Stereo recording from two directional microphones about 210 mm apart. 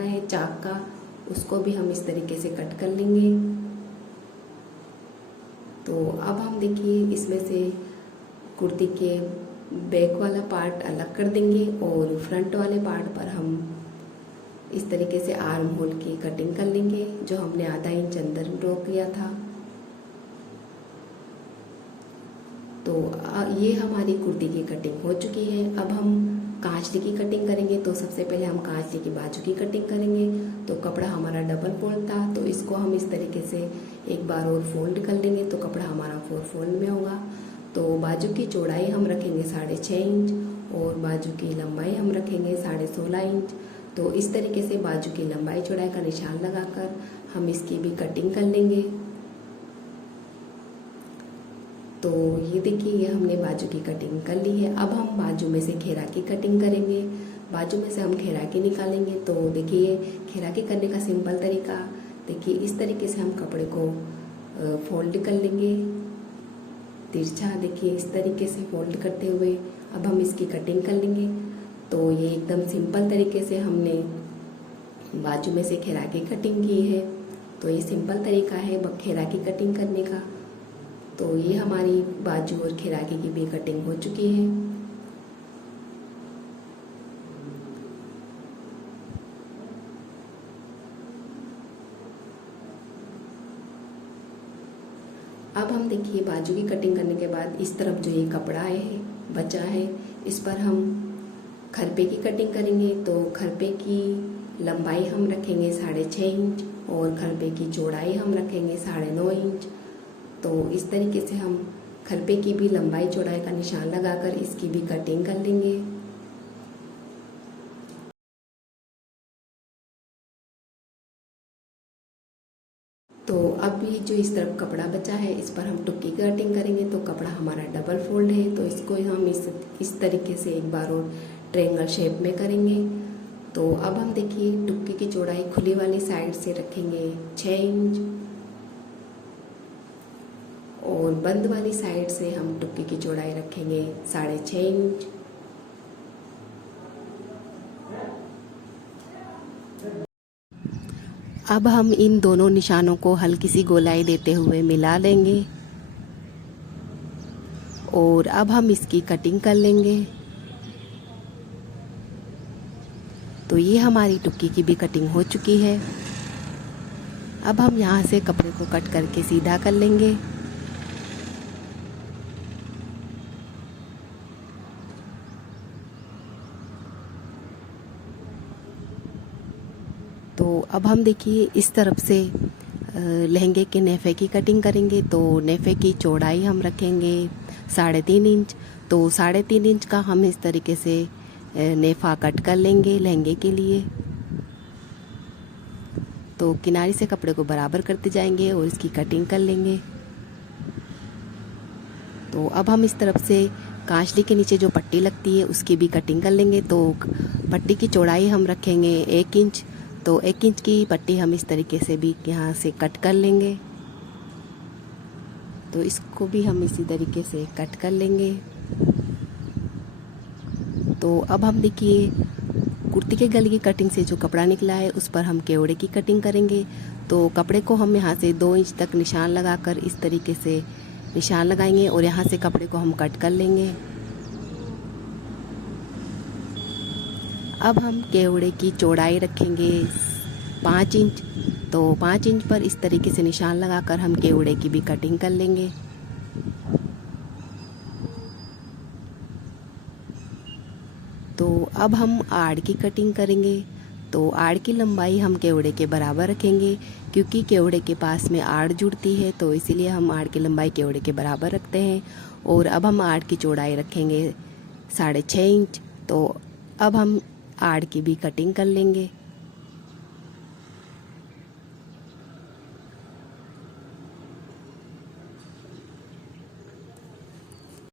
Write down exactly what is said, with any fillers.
है चाक का, उसको भी हम इस तरीके से कट कर लेंगे। तो अब हम देखिए इसमें से कुर्ती के बैक वाला पार्ट अलग कर देंगे और फ्रंट वाले पार्ट पर हम इस तरीके से आर्म होल की कटिंग कर लेंगे, जो हमने आधा इंच अंदर ड्रॉ किया था। तो ये हमारी कुर्ती की कटिंग हो चुकी है। अब हम कांचली की कटिंग करेंगे। तो सबसे पहले हम कांचली की बाजू की कटिंग करेंगे। तो कपड़ा हमारा डबल फोल्ड था, तो इसको हम इस तरीके से एक बार और फोल्ड कर लेंगे, तो कपड़ा हमारा फोर फोल्ड में होगा। तो बाजू की चौड़ाई हम रखेंगे साढ़े छः इंच और बाजू की लंबाई हम रखेंगे साढ़े सोलह इंच। तो इस तरीके से बाजू की लंबाई चौड़ाई का निशान लगाकर हम इसकी भी कटिंग कर लेंगे। तो ये देखिए, ये हमने बाजू की कटिंग कर ली है। अब हम बाजू में से घेरा की कटिंग करेंगे। बाजू में से हम घेरा की निकालेंगे। तो देखिए, घेरा की करने का सिंपल तरीका देखिए, इस तरीके से हम कपड़े को फोल्ड कर लेंगे तिरछा। देखिए इस तरीके से फोल्ड करते हुए अब हम इसकी कटिंग कर लेंगे। तो ये एकदम सिंपल तरीके से हमने बाजू में से घेरा की कटिंग की है। तो ये सिंपल तरीका है घेरा की कटिंग करने का। तो ये हमारी बाजू और घेराकी की भी कटिंग हो चुकी है। अब हम देखिए बाजू की कटिंग करने के बाद इस तरफ जो ये कपड़ा है बचा है, इस पर हम खरपे की कटिंग करेंगे। तो खरपे की लंबाई हम रखेंगे साढ़े छः इंच और खरपे की चौड़ाई हम रखेंगे साढ़े नौ इंच। तो इस तरीके से हम खरपे की भी लंबाई चौड़ाई का निशान लगाकर इसकी भी कटिंग कर लेंगे। तो अब ये जो इस तरफ कपड़ा बचा है, इस पर हम टुक्की की कटिंग करेंगे। तो कपड़ा हमारा डबल फोल्ड है, तो इसको हम इस इस तरीके से एक बार और ट्रायंगल शेप में करेंगे। तो अब हम देखिए टुक्की की चौड़ाई खुली वाली साइड से रखेंगे छः इंच और बंद वाली साइड से हम टुक्की की चौड़ाई रखेंगे साढ़े छः इंच। अब हम इन दोनों निशानों को हल्की सी गोलाई देते हुए मिला लेंगे और अब हम इसकी कटिंग कर लेंगे। तो ये हमारी टुक्की की भी कटिंग हो चुकी है। अब हम यहाँ से कपड़े को कट करके सीधा कर लेंगे। तो अब हम देखिए इस तरफ से लहंगे के नेफे की कटिंग करेंगे। तो नेफे की चौड़ाई हम रखेंगे साढ़े तीन इंच। तो साढ़े तीन इंच का हम इस तरीके से नेफा कट कर लेंगे लहंगे के लिए। तो किनारे से कपड़े को बराबर करते जाएंगे और इसकी कटिंग कर लेंगे। तो अब हम इस तरफ से कांचली के नीचे जो पट्टी लगती है उसकी भी कटिंग कर लेंगे। तो पट्टी की चौड़ाई हम रखेंगे एक इंच। तो एक इंच की पट्टी हम इस तरीके से भी यहाँ से कट कर लेंगे। तो इसको भी हम इसी तरीके से कट कर लेंगे। तो अब हम देखिए कुर्ती के गले की कटिंग से जो कपड़ा निकला है उस पर हम केवड़े की कटिंग करेंगे। तो कपड़े को हम यहाँ से दो इंच तक निशान लगाकर इस तरीके से निशान लगाएंगे और यहाँ से कपड़े को हम कट कर लेंगे। अब हम केवड़े की चौड़ाई रखेंगे पाँच इंच। तो पाँच इंच पर इस तरीके से निशान लगाकर हम केवड़े की भी कटिंग कर लेंगे। तो अब हम आड़ की कटिंग करेंगे। तो आड़ की लंबाई हम केवड़े के बराबर रखेंगे, क्योंकि केवड़े के पास में आड़ जुड़ती है, तो इसीलिए हम आड़ की लंबाई केवड़े के बराबर रखते हैं। और अब हम आड़ की चौड़ाई रखेंगे साढ़े छः इंच। तो अब हम आड़ की भी कटिंग कर लेंगे।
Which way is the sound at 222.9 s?
55° left (ahead or behind).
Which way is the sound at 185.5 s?
55° left (ahead or behind).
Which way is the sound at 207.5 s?
55° left (ahead or behind).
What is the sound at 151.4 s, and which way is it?
A woman's voice, 45° left (ahead or behind).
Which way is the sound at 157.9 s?
50° left (ahead or behind).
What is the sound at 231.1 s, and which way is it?
A woman's voice, 55° left (ahead or behind).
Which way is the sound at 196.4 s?
50° left (ahead or behind).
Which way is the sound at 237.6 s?
50° left (ahead or behind).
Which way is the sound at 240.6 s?
55° left (ahead or behind).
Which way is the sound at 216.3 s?
25° left (ahead or behind).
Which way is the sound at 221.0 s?
55° left (ahead or behind).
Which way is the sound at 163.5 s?
50° left (ahead or behind).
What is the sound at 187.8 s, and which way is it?
Speech, 55° left (ahead or behind).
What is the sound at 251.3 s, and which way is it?
Speech, 55° left (ahead or behind).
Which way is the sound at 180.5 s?
45° left (ahead or behind).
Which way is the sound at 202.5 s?
45° left (ahead or behind).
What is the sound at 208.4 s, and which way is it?
A woman's voice, 55° left (ahead or behind).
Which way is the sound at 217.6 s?
45° left (ahead or behind).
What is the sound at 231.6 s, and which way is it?
Speech, 55° left (ahead or behind).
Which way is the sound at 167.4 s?
50° left (ahead or behind).